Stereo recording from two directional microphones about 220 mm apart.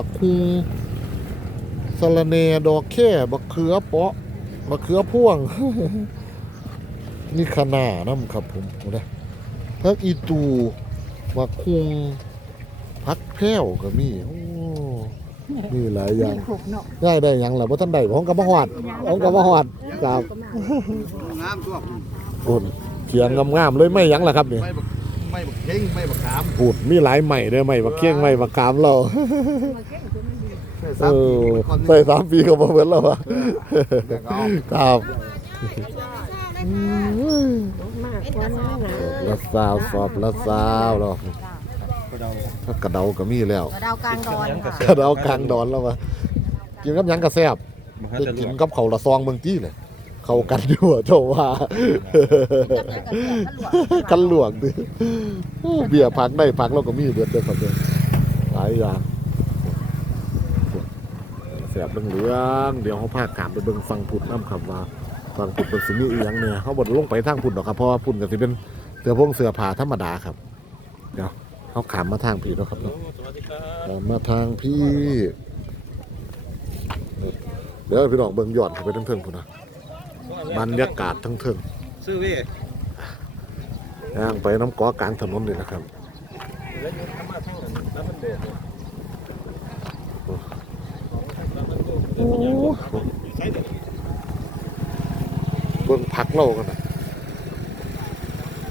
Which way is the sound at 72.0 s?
20° right (ahead or behind).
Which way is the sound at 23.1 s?
10° right (ahead or behind).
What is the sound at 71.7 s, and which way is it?
Speech, 5° right (ahead or behind).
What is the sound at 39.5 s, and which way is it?
Speech, 10° left (ahead or behind).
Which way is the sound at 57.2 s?
55° right (ahead or behind).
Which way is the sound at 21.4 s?
5° left (ahead or behind).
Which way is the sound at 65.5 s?
5° left (ahead or behind).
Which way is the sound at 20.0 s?
15° right (ahead or behind).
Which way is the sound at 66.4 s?
10° right (ahead or behind).